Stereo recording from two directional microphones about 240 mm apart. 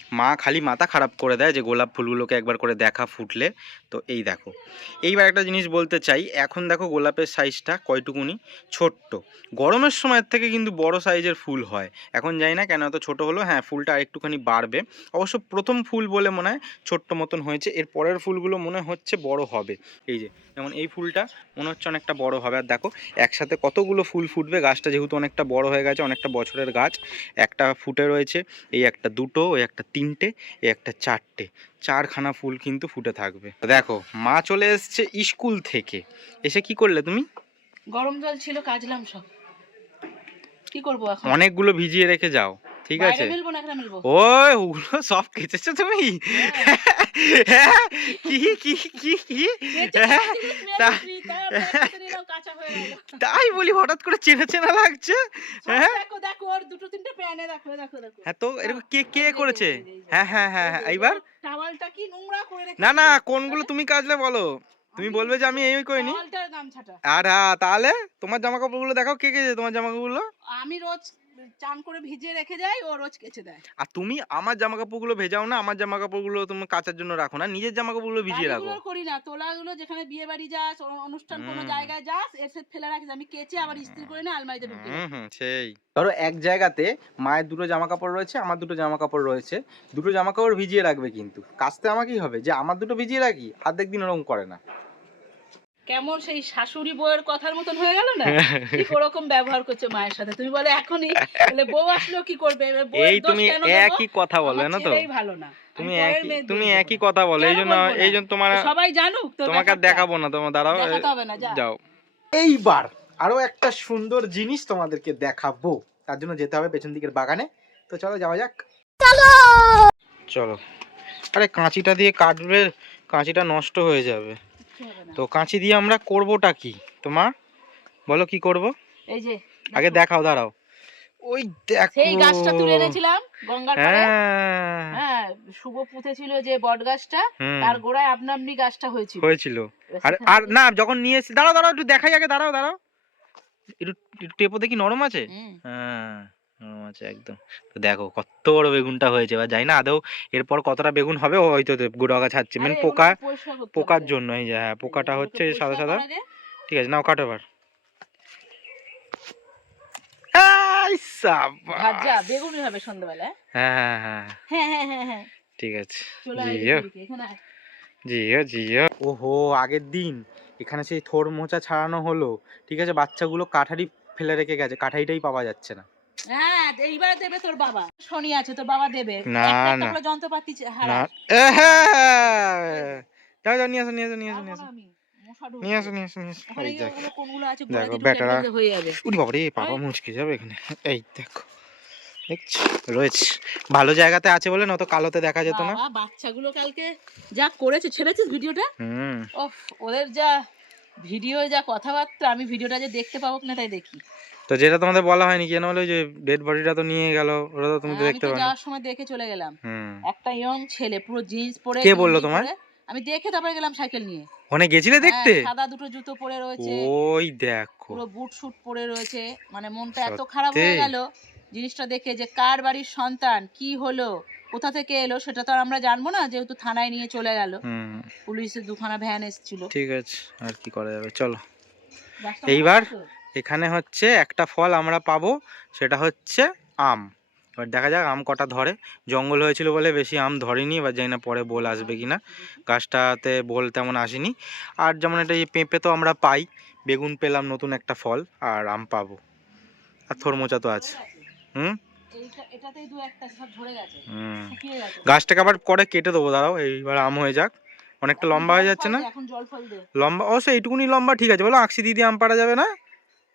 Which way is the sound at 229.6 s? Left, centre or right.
Centre.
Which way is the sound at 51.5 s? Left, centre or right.
Centre.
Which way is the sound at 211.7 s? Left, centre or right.
Centre.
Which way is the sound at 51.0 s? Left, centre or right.
Centre.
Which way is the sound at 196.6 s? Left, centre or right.
Right.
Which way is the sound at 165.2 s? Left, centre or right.
Centre.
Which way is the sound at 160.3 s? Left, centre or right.
Centre.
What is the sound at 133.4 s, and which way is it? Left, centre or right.
Speech, centre.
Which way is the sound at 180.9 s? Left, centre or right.
Centre.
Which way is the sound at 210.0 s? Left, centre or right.
Right.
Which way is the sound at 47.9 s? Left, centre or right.
Centre.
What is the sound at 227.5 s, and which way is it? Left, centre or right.
Speech, centre.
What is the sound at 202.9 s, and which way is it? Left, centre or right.
A man's voice, centre.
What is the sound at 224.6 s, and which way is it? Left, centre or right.
Speech, right.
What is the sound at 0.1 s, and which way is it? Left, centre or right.
Speech, centre.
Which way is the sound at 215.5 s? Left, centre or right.
Centre.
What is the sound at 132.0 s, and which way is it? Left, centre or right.
A woman's voice, right.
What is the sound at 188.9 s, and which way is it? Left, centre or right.
Speech, centre.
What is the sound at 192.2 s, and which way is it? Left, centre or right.
Speech, centre.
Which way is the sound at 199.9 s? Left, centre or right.
Right.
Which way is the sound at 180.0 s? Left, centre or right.
Right.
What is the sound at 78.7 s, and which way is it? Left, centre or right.
A woman's voice, centre.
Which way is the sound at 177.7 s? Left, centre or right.
Centre.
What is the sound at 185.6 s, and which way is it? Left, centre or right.
Speech, centre.